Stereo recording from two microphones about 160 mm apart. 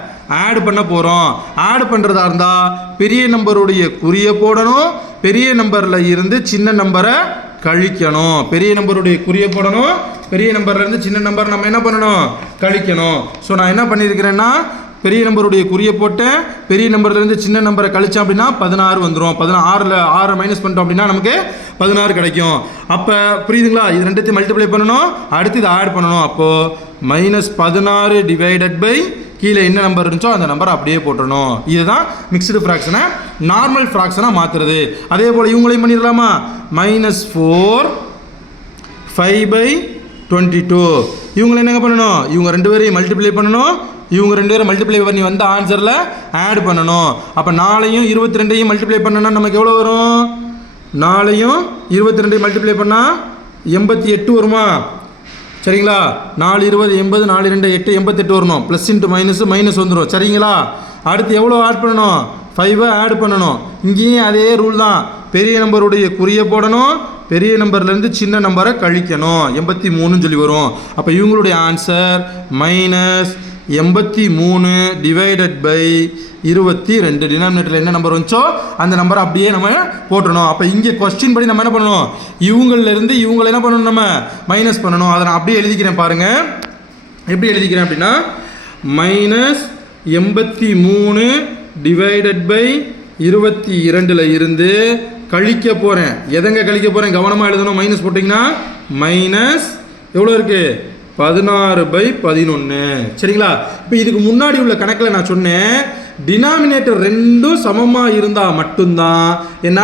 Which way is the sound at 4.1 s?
35° left (ahead or behind).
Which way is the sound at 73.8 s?
30° left (ahead or behind).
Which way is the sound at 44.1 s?
40° left (ahead or behind).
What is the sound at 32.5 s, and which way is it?
A man's voice, 30° left (ahead or behind).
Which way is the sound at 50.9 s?
20° left (ahead or behind).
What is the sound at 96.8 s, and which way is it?
A man's voice, 35° left (ahead or behind).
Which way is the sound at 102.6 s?
30° left (ahead or behind).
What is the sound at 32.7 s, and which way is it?
A man's voice, 45° left (ahead or behind).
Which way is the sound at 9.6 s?
40° left (ahead or behind).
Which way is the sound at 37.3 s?
50° left (ahead or behind).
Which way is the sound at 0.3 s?
50° left (ahead or behind).